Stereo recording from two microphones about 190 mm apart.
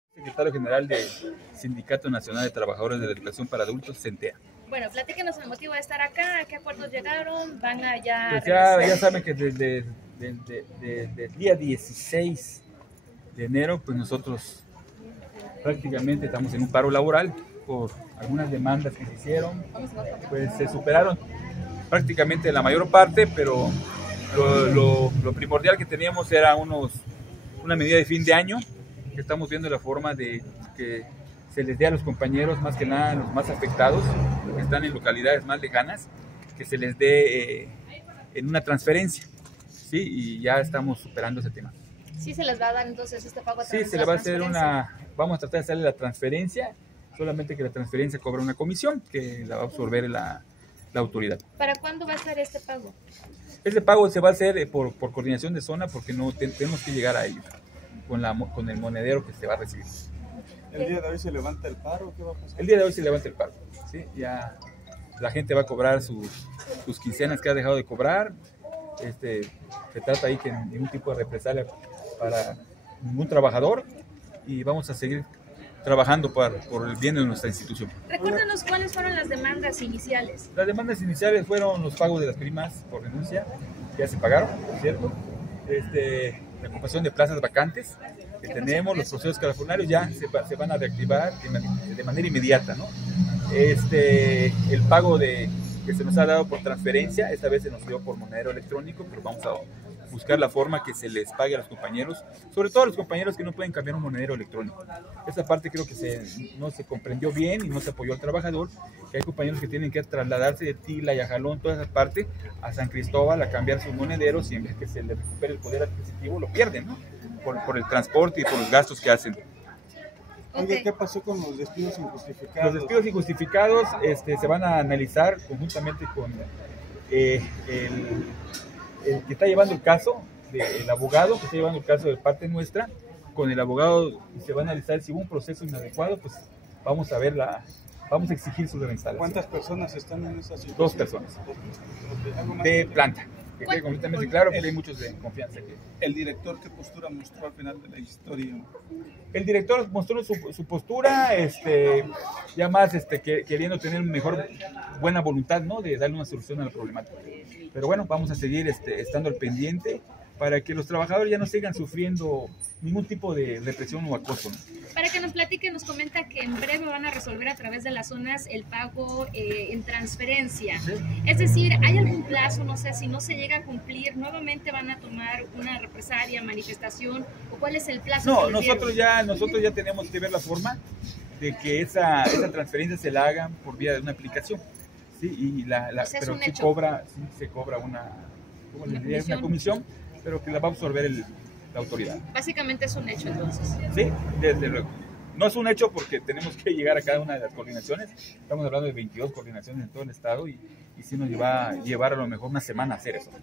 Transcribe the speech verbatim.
Secretario General del Sindicato Nacional de Trabajadores de la Educación para Adultos, SENTEA. Bueno, platíquenos el motivo de estar acá, ¿a qué acuerdos llegaron? ¿Van a ya...? Pues ya, ya saben que desde, desde, desde el día dieciséis de enero, pues nosotros prácticamente estamos en un paro laboral por algunas demandas que se hicieron, pues se superaron prácticamente la mayor parte, pero lo, lo, lo primordial que teníamos era unos, una medida de fin de año, que estamos viendo la forma de que se les dé a los compañeros, más que nada los más afectados, los que están en localidades más lejanas, que se les dé eh, en una transferencia, ¿sí? Y ya estamos superando ese tema. ¿Sí se les va a dar entonces este pago a través? Sí, se le va a hacer una, vamos a tratar de hacerle la transferencia, solamente que la transferencia cobra una comisión que la va a absorber la, la autoridad. ¿Para cuándo va a ser este pago? Este pago se va a hacer por, por coordinación de zona, porque no te, tenemos que llegar a ello. Con, la, con el monedero que se va a recibir. ¿El día de hoy se levanta el paro? ¿Qué va a pasar? El día de hoy se levanta el paro, ¿sí? Ya la gente va a cobrar sus, sus quincenas que ha dejado de cobrar. Este, se trata ahí que ningún tipo de represalia para ningún trabajador, y vamos a seguir trabajando por, por el bien de nuestra institución. Recuérdanos cuáles fueron las demandas iniciales. Las demandas iniciales fueron los pagos de las primas por renuncia, que ya se pagaron, ¿cierto? Este, la ocupación de plazas vacantes que tenemos, los procesos carafurnarios ya se, se van a reactivar de, de manera inmediata, ¿no? Este, el pago de, que se nos ha dado por transferencia, esta vez se nos dio por monedero electrónico, pero vamos a buscar la forma que se les pague a los compañeros, sobre todo a los compañeros que no pueden cambiar un monedero electrónico. Esta parte creo que se, no se comprendió bien y no se apoyó al trabajador, que hay compañeros que tienen que trasladarse de Tila y a Jalón, toda esa parte, a San Cristóbal a cambiar sus monederos, y en vez que se les recupere el poder adquisitivo, lo pierden, ¿no? Por, por el transporte y por los gastos que hacen. Oye, ¿qué pasó con los despidos injustificados? Los despidos injustificados este, se van a analizar conjuntamente con eh, el... el que está llevando el caso, el abogado que está llevando el caso de parte nuestra, con el abogado, y se va a analizar si hubo un proceso inadecuado, pues vamos a ver la, vamos a exigir su reinstalación. ¿Cuántas personas están en esa situación? Dos personas, de planta, que quede completamente claro, porque hay muchos de confianza. ¿El director qué postura mostró al final de la historia? El director mostró su, su postura, este, ya más este, que, queriendo tener mejor, buena voluntad, ¿no?, de darle una solución a la problemática. Pero bueno, vamos a seguir este, estando al pendiente para que los trabajadores ya no sigan sufriendo ningún tipo de represión o acoso, ¿no? Para que nos platique, nos comenta que en breve van a resolver a través de las zonas el pago eh, en transferencia. ¿Sí? Es decir, ¿hay algún plazo? No sé, si no se llega a cumplir, ¿nuevamente van a tomar una represalia, manifestación? ¿O cuál es el plazo? No, nosotros ya, nosotros ya tenemos que ver la forma de que esa, esa transferencia se la hagan por vía de una aplicación. Sí, y la, la, o sea, pero se cobra, sí, se cobra una, ¿cómo les diría? Una comisión, pero que la va a absorber el, la autoridad. Básicamente es un hecho, entonces. Sí, desde luego. No es un hecho porque tenemos que llegar a cada una de las coordinaciones. Estamos hablando de veintidós coordinaciones en todo el estado, y, y sí nos va a llevar a lo mejor una semana a hacer eso.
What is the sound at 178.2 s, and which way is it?
Speech, 10° left (ahead or behind).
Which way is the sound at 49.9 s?
15° left (ahead or behind).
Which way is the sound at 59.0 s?
Centre (ahead or behind).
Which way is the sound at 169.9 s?
40° right (ahead or behind).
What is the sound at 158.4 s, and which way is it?
Speech, 15° left (ahead or behind).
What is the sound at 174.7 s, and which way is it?
Speech, 45° right (ahead or behind).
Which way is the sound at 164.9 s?
45° right (ahead or behind).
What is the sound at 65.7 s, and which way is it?
Speech, 5° right (ahead or behind).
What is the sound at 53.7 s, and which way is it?
Speech, centre (ahead or behind).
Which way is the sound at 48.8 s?
5° right (ahead or behind).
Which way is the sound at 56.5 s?
10° left (ahead or behind).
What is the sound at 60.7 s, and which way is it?
A man's voice, 30° right (ahead or behind).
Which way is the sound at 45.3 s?
15° left (ahead or behind).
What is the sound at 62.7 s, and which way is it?
Speech, 10° right (ahead or behind).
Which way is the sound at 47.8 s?
15° left (ahead or behind).